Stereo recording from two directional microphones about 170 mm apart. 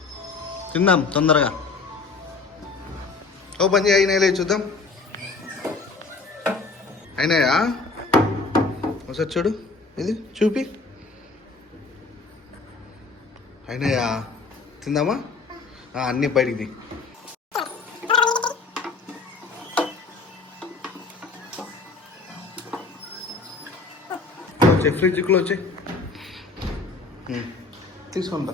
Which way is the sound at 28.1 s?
20° right (ahead or behind).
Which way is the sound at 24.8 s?
15° left (ahead or behind).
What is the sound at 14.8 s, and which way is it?
A man's voice, centre (ahead or behind).